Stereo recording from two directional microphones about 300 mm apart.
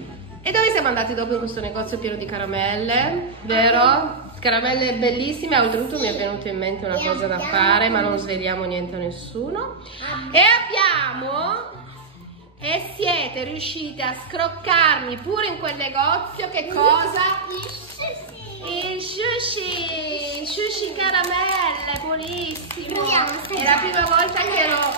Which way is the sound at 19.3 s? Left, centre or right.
Centre.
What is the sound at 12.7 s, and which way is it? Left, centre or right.
A woman's voice, centre.